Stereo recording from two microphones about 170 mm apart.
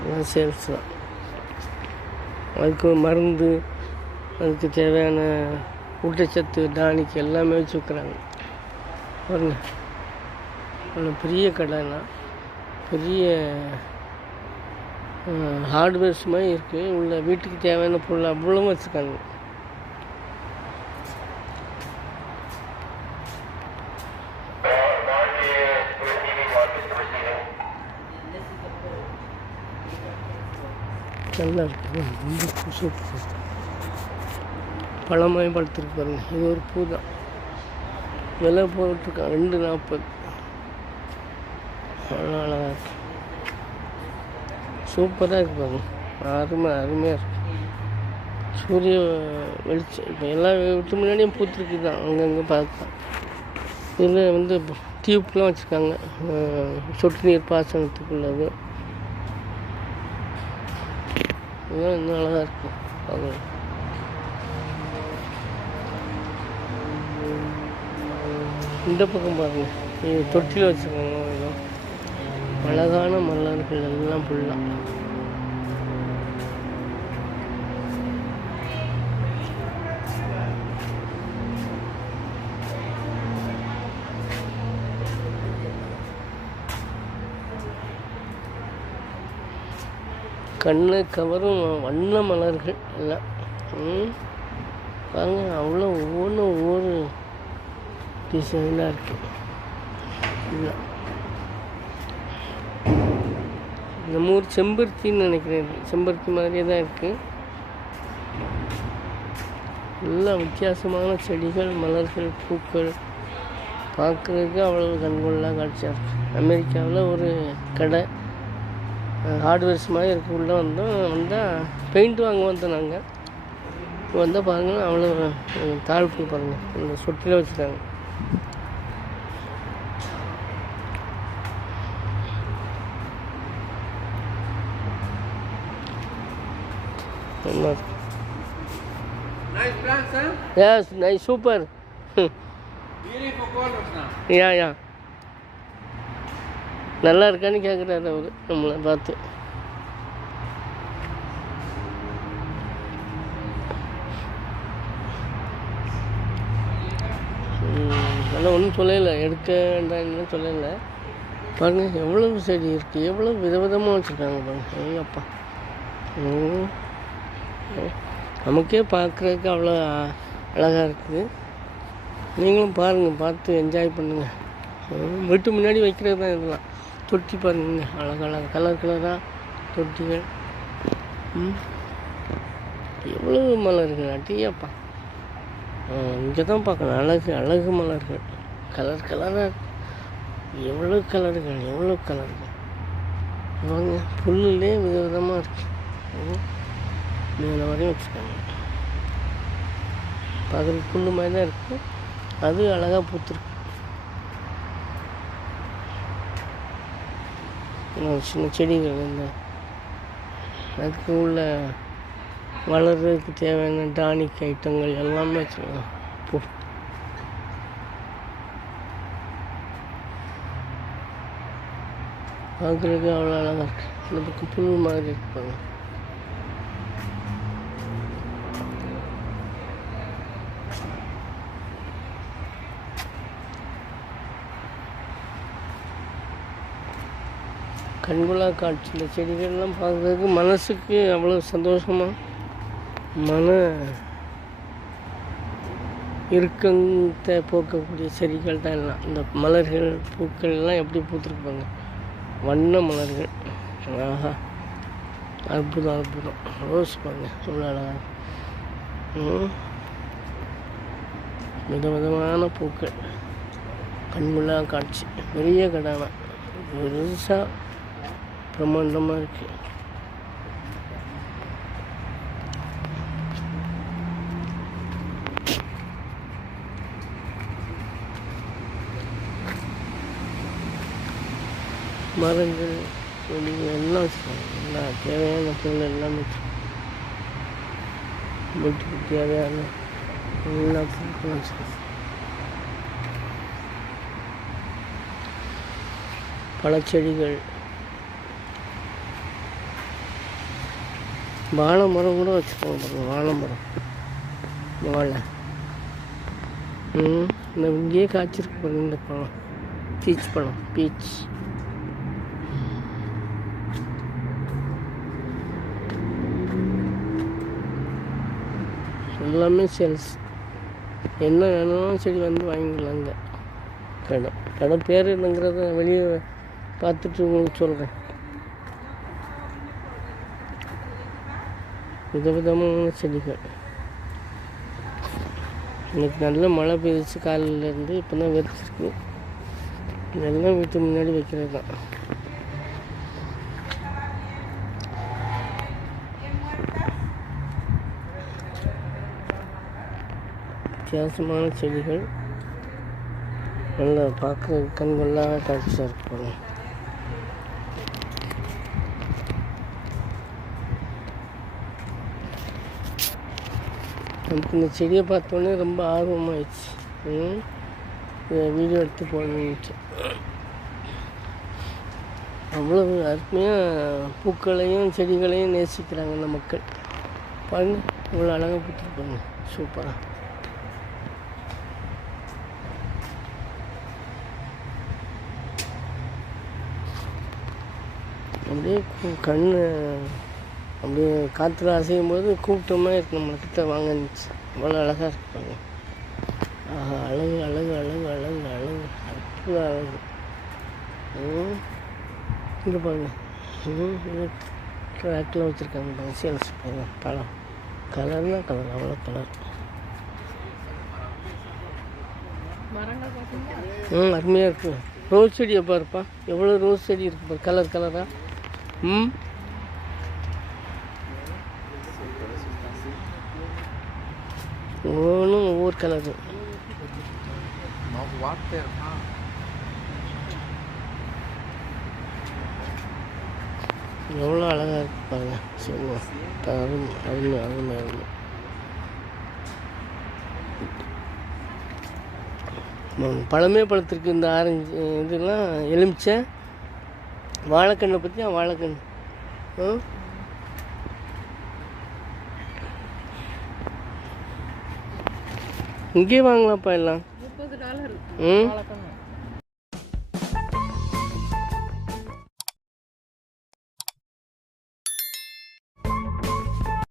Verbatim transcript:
Sales தான். அதுக்கு மருந்து, அதுக்கு தேவையான ஊட்டச்சத்து, டானிக் எல்லாமே வச்சு விற்கிறாங்க பாருங்க. அவ்வளோ பெரிய கடைனா பெரிய ஹார்ட்வேர்ஸ் மாதிரி இருக்குது. உள்ள வீட்டுக்கு தேவையான பொருள் அவ்வளவும் வச்சுருக்காங்க. நல்லா இருக்குது. ரொம்ப சூப்பர். பழமாய் பழுத்துருக்கு பாருங்கள். இது ஒரு பூ தான். விலை போட்டுருக்கான் ரெண்டு நாற்பது. அழகாக இருக்கு. சூப்பராக இருக்குது பாருங்க. அருமை அருமையாக இருக்குது. சூரிய வெளிச்சம் இப்போ எல்லா வீட்டு முன்னாடியும் பூத்துருக்கு தான். அங்கங்கே பார்த்தா இதில் வந்து டியூப்லாம் வச்சுருக்காங்க. சொட்டு நீர் பாசனத்துக்குள்ளது. இதுதான் இன்னும் அழகாக இருக்கும். அது இந்த பக்கம் பாருங்கள். இது தொட்டியில் வச்சுருக்காங்க. இதுதான் அழகான மலர்கள் எல்லாம் ஃபுல்லாக. கண்ணை கவரும் வண்ண மலர்கள் எல்லாம் பாருங்க. அவ்வளோ ஒவ்வொன்றும் ஒவ்வொரு டிசைனாக இருக்குது. இல்லை நம்ம ஊர் செம்பருத்தின்னு நினைக்கிறேன். செம்பருத்தி மாதிரியே தான் இருக்குது. எல்லாம் வித்தியாசமான செடிகள், மலர்கள், பூக்கள் பார்க்குறதுக்கு அவ்வளோ கண்கொள்ளா காட்சியாக இருக்குது. அமெரிக்காவில் ஒரு கடை ஹார்ட்வேர்ஸ் மாதிரி இருக்குது. உள்ளே வந்தோம். வந்தால் பெயிண்ட் வாங்க வந்தோம் நாங்கள். வந்தால் பாருங்கள் அவ்வளோ தாழ்ப்பு பாருங்கள். இந்த சொட்டில் வச்சுருக்காங்க. Nice plant, sir? Yes, nice, super. Beautiful colors now. Yeah, yeah. நல்லா இருக்கான்னு கேட்குறாரு அவர் நம்மளை பார்த்து. அதெல்லாம் ஒன்றும் சொல்லலை, எடுக்க வேண்டாம்னு சொல்லலை. பாருங்கள் எவ்வளவு செடி இருக்குது, எவ்வளோ விதவிதமாக வச்சுருக்காங்க பாருங்கள். ஐயப்பா, நமக்கே பார்க்குறதுக்கு அவ்வளோ அழகாக இருக்குது. நீங்களும் பாருங்கள், பார்த்து என்ஜாய் பண்ணுங்கள். வீட்டு முன்னாடி வைக்கிறது தான் இதெல்லாம். தொட்டி பாருங்க, அழகழகாக கலர் கலராக தொட்டிகள். எவ்வளவு மலர்கள் அட்டியாப்பா. இங்கே தான் பார்க்கணும் அழகு அழகு மலர்கள். கலர் கலராக எவ்வளோ கலர்கள், எவ்வளோ கலர்கள். வாங்க, புல்லுலே விதவிதமாக இருக்குது. மேலே வரையும் வச்சுருக்காங்க. பார்க்குறது புல் மாதிரி தான் இருக்குது. அது அழகாக பூத்துருக்கு. சின்ன செடிகள் இந்த அதுக்கு உள்ள வளர்கிறதுக்கு தேவையான டானிக் ஐட்டங்கள் எல்லாமே வச்சுருக்கோம். பூ பார்க்குறதுக்கு அவ்வளோ அழகாக இருக்குது. இந்த பக்கம் புல் மாதிரி இருப்பாங்க. கண்குள்ளா காட்சி. இந்த செடிகள்லாம் பார்க்குறதுக்கு மனசுக்கு அவ்வளோ சந்தோஷமாக, மன இறுக்கத்தை போக்கக்கூடிய செடிகள் தான் எல்லாம். இந்த மலர்கள் பூக்கள் எல்லாம் எப்படி பூத்துருப்பாங்க, வண்ண மலர்கள். ஆஹா, அற்புதம் அற்புதம். ரோஸ் பாருங்க, எவ்வளோ அழகாக. விதவிதமான பூக்கள், கண்முள்ளா காட்சி. பெரிய கடானா, பெருசாக பிரம்மாண்டமாக இருக்குது. மரங்கள், செடிகள் எல்லாம் வச்சுருக்காங்க. எல்லா தேவையான பொருள் எல்லாமே வீட்டுக்கு தேவையான எல்லா பொருட்களும் வச்சுருக்காங்க. பழச்செடிகள், வாழை மரம் கூட வச்சுருக்காங்க பாருங்கள். வாழை மரம், வாழை ம் இந்த இங்கேயே காய்ச்சிருக்கு பாருங்கள். இந்த பழம் பீச் பழம், பீச். எல்லாமே சேல்ஸ். என்ன வேணும் செடி வந்து வாங்கிக்கலாங்க. கடை கடை பேர் என்னங்கிறத வெளியே பார்த்துட்டு உங்களுக்கு சொல்கிறேன். விதவிதமான செடிகள். இன்னைக்கு நல்ல மழை பெய்யுச்சு காலையிலேருந்து. இப்போ தான் வெறிச்சிருக்கு. இதெல்லாம் வீட்டு முன்னாடி வைக்கிறது தான். வித்தியாசமான செடிகள், நல்லா பார்க்க கண்கொள்ளாத காட்சியாக இருப்பாங்க. நமக்கு இந்த செடியை பார்த்தோன்னே ரொம்ப ஆர்வமாகிடுச்சு. இதை வீடியோ எடுத்து போடணுச்சு. அவ்வளவு அருமையாக பூக்களையும் செடிகளையும் நேசிக்கிறாங்க இந்த மக்கள். பாருங்க, இவ்வளோ அழகாக பூத்துருப்பாங்க. சூப்பராக. அப்படியே கண் அப்படியே காற்றுல அசையும் போது கூப்பிட்டோம்னா இருக்கு நம்மக்கிட்ட வாங்கிச்சு. அவ்வளோ அழகாக இருப்பாங்க. ஆஹா, அழகு அழகு அழகு அழகு அழகு அற்புத அழகு. இங்கே பாருங்க, இது ட்ராக்கில் வச்சுருக்காங்க பாருங்க. சேல்ஸ் பாருங்க. பழம் கலர்னால் கலர், அவ்வளோ கலர். ம் அருமையாக இருக்குது. ரோஸ் செடியை பாருப்பா, எவ்வளோ ரோஸ் செடி இருக்குது பாரு, கலர் கலராக. ம் ஒவ்வொன்றும் ஒவ்வொரு கலரு. எவ்வளோ அழகாக இருக்கு பாருங்க. சொல்லுவோம் அருமை அருமை அருமை அருமை. பழமே பழத்திற்கு. இந்த ஆரஞ்சு இதெல்லாம் எலுமிச்சை. வாழைக்கண்ணை பற்றியா, வாழைக்கண். இங்கே வாங்கலாம்ப்பா எல்லாம். ம்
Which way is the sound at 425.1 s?
Centre (ahead or behind).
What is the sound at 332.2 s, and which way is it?
Speech, 5° left (ahead or behind).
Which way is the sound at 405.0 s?
10° left (ahead or behind).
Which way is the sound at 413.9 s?
15° left (ahead or behind).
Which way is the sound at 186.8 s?
10° left (ahead or behind).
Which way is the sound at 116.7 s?
Centre (ahead or behind).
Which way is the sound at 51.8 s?
10° left (ahead or behind).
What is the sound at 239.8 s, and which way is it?
Speech, 20° left (ahead or behind).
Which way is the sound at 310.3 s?
5° left (ahead or behind).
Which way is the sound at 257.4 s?
5° right (ahead or behind).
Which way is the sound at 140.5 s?
5° right (ahead or behind).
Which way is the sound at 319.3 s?
Centre (ahead or behind).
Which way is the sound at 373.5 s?
5° left (ahead or behind).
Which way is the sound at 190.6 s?
5° left (ahead or behind).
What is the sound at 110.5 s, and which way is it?
Speech, 5° left (ahead or behind).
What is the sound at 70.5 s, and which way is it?
Speech, 15° left (ahead or behind).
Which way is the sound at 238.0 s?
5° left (ahead or behind).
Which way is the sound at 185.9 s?
10° left (ahead or behind).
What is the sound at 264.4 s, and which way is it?
Speech, 15° left (ahead or behind).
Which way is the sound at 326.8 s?
Centre (ahead or behind).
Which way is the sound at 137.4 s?
10° right (ahead or behind).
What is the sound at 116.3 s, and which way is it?
Speech, 10° left (ahead or behind).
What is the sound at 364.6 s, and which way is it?
Speech, centre (ahead or behind).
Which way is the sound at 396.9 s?
Centre (ahead or behind).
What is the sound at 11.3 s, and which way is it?
Speech, 15° left (ahead or behind).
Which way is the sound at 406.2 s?
15° left (ahead or behind).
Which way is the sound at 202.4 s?
Centre (ahead or behind).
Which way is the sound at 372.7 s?
5° left (ahead or behind).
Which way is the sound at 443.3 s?
20° left (ahead or behind).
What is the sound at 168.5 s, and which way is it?
Speech, 10° left (ahead or behind).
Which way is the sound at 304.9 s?
20° left (ahead or behind).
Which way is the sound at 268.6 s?
5° left (ahead or behind).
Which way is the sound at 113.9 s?
5° left (ahead or behind).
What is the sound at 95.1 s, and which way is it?
Speech, 10° left (ahead or behind).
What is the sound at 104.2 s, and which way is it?
Speech, 10° left (ahead or behind).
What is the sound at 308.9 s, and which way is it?
Speech, 15° left (ahead or behind).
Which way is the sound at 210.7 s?
10° left (ahead or behind).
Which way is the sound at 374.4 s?
10° left (ahead or behind).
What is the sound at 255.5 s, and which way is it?
Speech, 5° left (ahead or behind).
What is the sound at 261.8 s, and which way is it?
Speech, 5° left (ahead or behind).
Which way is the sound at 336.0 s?
10° left (ahead or behind).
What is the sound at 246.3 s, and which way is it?
Speech, 5° left (ahead or behind).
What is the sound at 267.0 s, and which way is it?
Speech, 10° left (ahead or behind).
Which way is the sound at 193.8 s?
20° left (ahead or behind).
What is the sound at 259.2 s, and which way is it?
Speech, 10° left (ahead or behind).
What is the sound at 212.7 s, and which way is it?
Speech, centre (ahead or behind).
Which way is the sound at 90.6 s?
Centre (ahead or behind).